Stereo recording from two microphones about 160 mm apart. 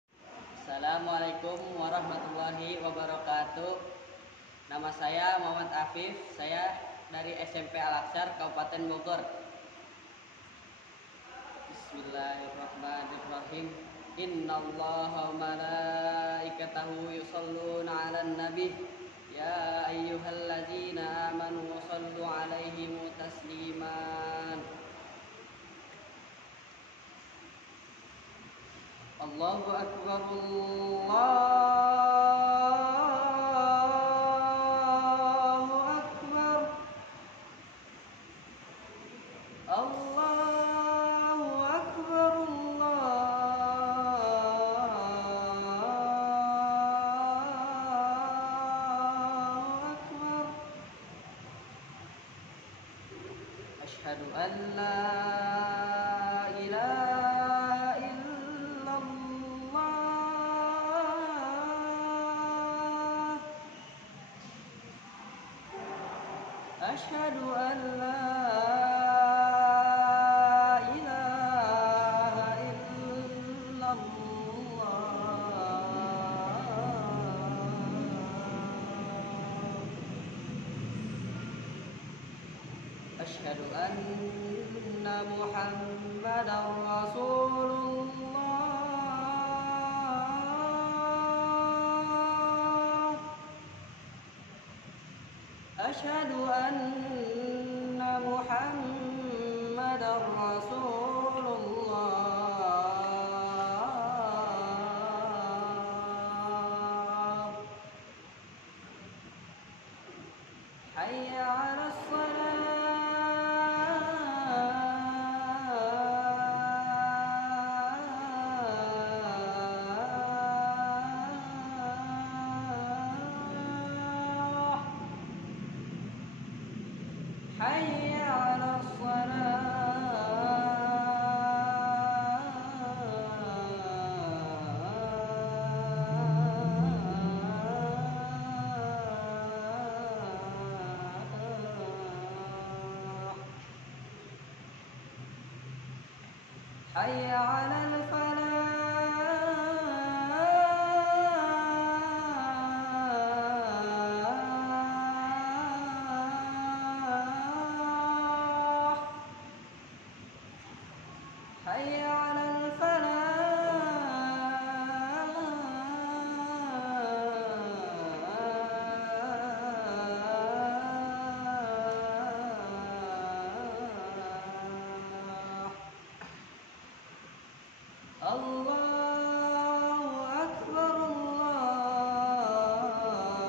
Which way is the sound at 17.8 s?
25° left (ahead or behind).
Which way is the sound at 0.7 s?
25° left (ahead or behind).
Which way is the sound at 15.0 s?
25° left (ahead or behind).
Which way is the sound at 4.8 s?
25° left (ahead or behind).